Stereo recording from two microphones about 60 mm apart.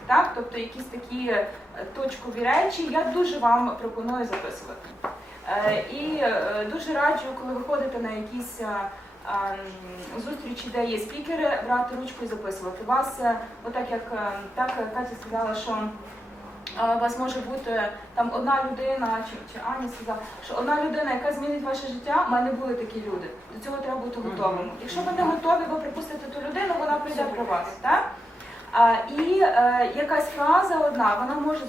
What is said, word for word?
Так? Тобто якісь такі точкові речі я дуже вам пропоную записувати. І дуже раджу, коли ви ходите на якісь зустрічі, де є спікери, брати ручку і записувати. Вас, отак як так Катя сказала, що у вас може бути там одна людина, чи, чи Аня сказала, що одна людина, яка змінить ваше життя, в мене були такі люди. До цього треба бути готовим. Якщо ви не готові, ви припустите ту людину, вона прийде про вас. Так? А, і е, якась фраза одна, вона може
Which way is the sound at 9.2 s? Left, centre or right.
Left.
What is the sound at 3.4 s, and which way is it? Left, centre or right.
A woman's voice, centre.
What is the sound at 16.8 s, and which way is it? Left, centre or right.
A man's voice, centre.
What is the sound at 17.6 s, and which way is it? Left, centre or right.
A man's voice, centre.